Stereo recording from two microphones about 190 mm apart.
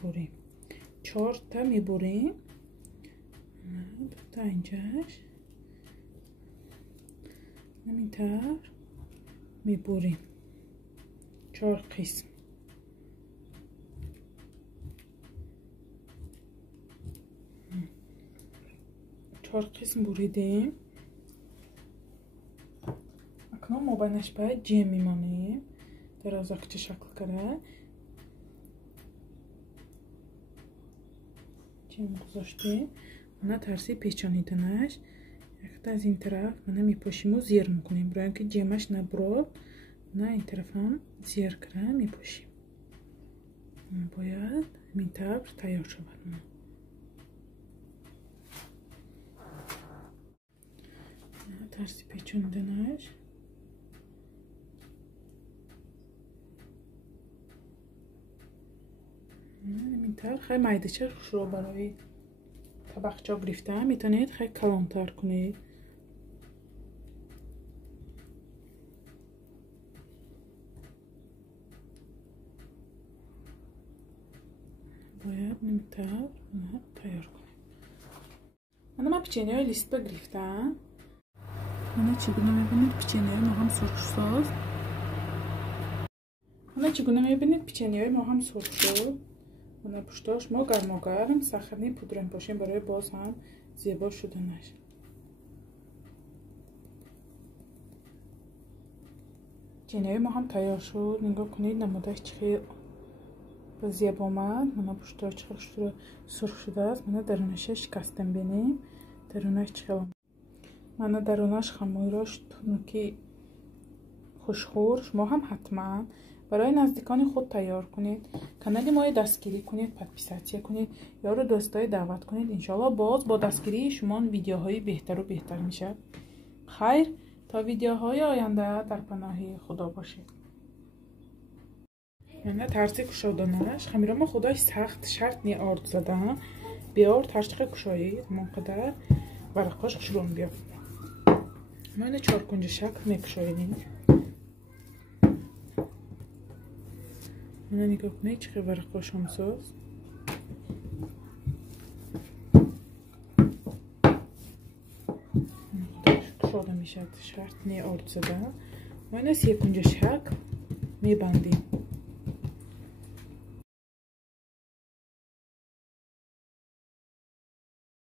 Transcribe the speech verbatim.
میبریم، چهار تا میبریم تا اینجاش همینطور میبریم، چهار قسم. چهار قسم بریدیم. اکنون ما بینش باید جیم میمانیم در ازاکچه شکل کرده. جیم گذاشتیم. اونا ترسی پیچانیدنش یک از این طرف اونا میپوشیم و زیر میکنیم برای اینکه جیمش نبرد. نه این طرف هم زیر کرده میپوشیم. باید این طرف تیار شود. ترسی پیچوندنش همینطور خیلی مایده‌چه رو برای طبقچه گرفتم میتونید خیلی کلانتر کنید. باید همینطور تیار کنیم. من ما پیچنی های لیست بگرفتم. من چگونه میبینید پیچنی های ما هم سرخ شد. من چگونه میبینید پیچنی های ما هم سرخ شد. من پشتاش ما گرم گرم ساخرنی پودرم پاشیم برای باز هم زیبا شدنش. پیچنی های ما هم تیار شد. نگاه کنید نمودش چقدر زیبا آمد. من پشتاش چقدر سرخ شده است. من درونش شکستم بینیم. درونش چقدر من درونش خمیرش تونکی خوشخور. شما هم حتما برای نزدیکان خود تیار کنید. کانال ما دستگیری کنید، پادپیساتیا کنید، یارو دوستای دعوت کنید. انشالله باز با دستگیری شما ویدیوهای بهتر و بهتر میشه. خیر تا ویدیوهای آینده در پناه خدا باشید. من ترسی کشادنش خمیرم خدای سخت شرط نی آرد زدم. بیار ترشق کشایید منقدر ورقاش شروع بیا. ما اینه چهار کنج شکل میکشاییم. من نگاه کنید چقدر ورقاش هم ساز. کشاده میشد شرط نی آرد زده. ما اینه سی کنج شکل میبندیم.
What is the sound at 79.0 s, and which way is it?
A woman's voice, 30° right (ahead or behind).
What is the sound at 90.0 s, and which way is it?
Speech, 45° right (ahead or behind).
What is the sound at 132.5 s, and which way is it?
A woman's voice, 45° right (ahead or behind).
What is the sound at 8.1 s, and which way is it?
A woman's voice, 60° right (ahead or behind).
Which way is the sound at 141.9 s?
55° right (ahead or behind).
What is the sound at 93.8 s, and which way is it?
Speech, 50° right (ahead or behind).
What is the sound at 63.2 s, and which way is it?
Speech, 30° right (ahead or behind).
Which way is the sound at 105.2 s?
15° right (ahead or behind).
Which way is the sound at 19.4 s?
45° right (ahead or behind).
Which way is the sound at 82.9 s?
15° right (ahead or behind).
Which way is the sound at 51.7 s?
45° right (ahead or behind).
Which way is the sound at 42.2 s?
50° right (ahead or behind).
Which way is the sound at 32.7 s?
45° right (ahead or behind).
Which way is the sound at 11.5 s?
55° right (ahead or behind).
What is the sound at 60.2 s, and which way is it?
Speech, 50° right (ahead or behind).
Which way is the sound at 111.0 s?
15° right (ahead or behind).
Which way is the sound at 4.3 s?
55° right (ahead or behind).